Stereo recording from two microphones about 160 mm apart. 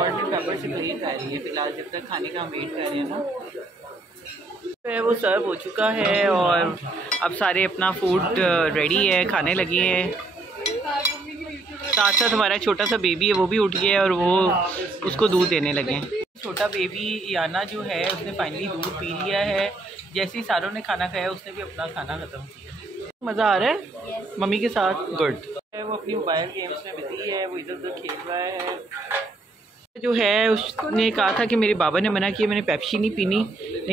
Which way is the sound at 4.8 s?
10° right (ahead or behind).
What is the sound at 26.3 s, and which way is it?
Speech, 25° right (ahead or behind).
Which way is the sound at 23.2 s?
Centre (ahead or behind).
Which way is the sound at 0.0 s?
25° right (ahead or behind).